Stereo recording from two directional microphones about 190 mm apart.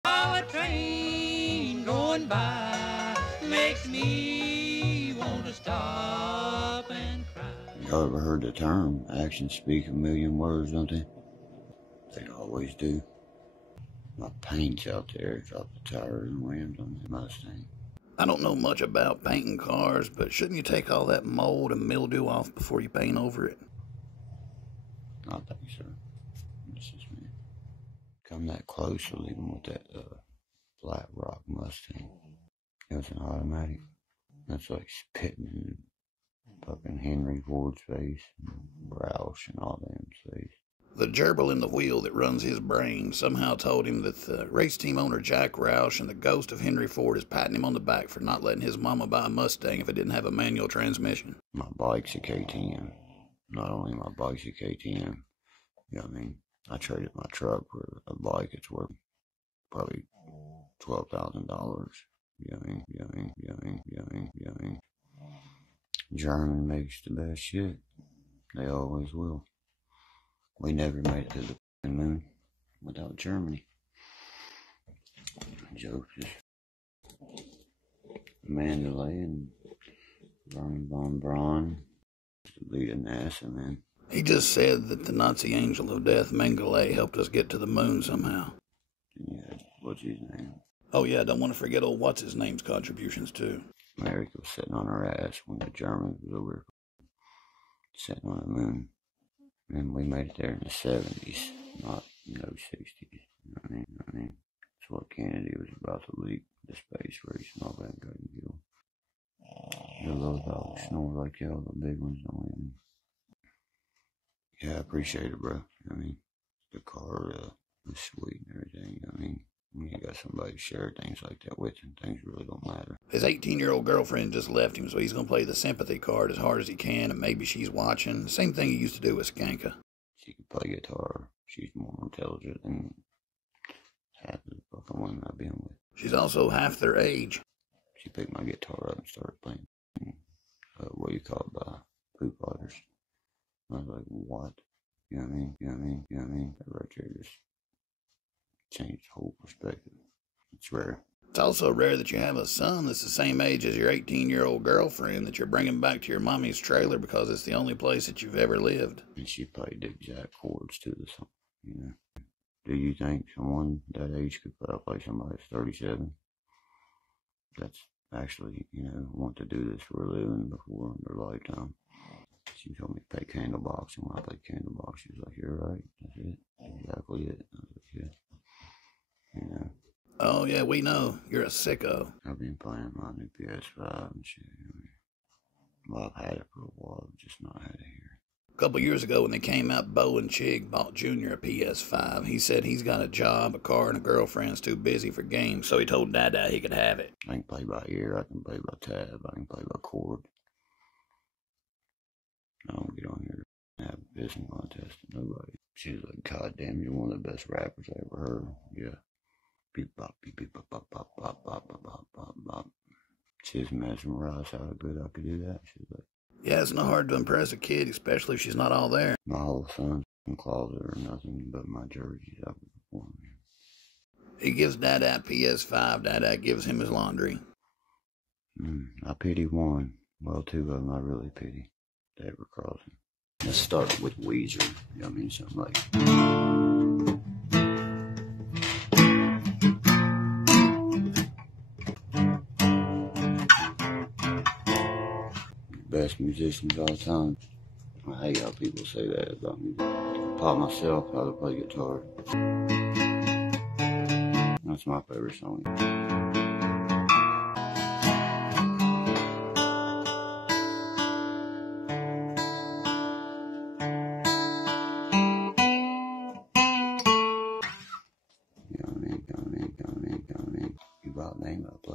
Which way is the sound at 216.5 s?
45° left (ahead or behind).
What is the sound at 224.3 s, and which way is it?
Speech, 50° left (ahead or behind).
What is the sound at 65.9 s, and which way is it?
Speech, centre (ahead or behind).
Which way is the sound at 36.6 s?
10° left (ahead or behind).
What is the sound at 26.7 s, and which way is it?
Whispering, 5° right (ahead or behind).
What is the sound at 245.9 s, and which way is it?
Speech, 5° right (ahead or behind).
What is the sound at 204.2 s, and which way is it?
Speech, centre (ahead or behind).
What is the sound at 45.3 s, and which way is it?
Speech, 50° left (ahead or behind).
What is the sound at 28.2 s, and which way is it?
Speech, 5° left (ahead or behind).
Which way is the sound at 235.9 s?
10° left (ahead or behind).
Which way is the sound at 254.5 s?
5° right (ahead or behind).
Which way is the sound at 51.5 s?
5° right (ahead or behind).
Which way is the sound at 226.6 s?
45° left (ahead or behind).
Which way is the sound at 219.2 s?
10° right (ahead or behind).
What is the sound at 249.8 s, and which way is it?
Speech, 15° left (ahead or behind).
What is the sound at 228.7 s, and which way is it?
Speech, 5° right (ahead or behind).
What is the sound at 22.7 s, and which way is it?
Speech, 50° left (ahead or behind).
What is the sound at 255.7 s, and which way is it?
Music, 10° left (ahead or behind).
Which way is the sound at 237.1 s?
15° left (ahead or behind).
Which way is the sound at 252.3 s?
15° left (ahead or behind).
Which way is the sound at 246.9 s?
10° right (ahead or behind).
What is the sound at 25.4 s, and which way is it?
Speech, 10° right (ahead or behind).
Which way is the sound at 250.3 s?
5° right (ahead or behind).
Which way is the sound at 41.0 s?
50° left (ahead or behind).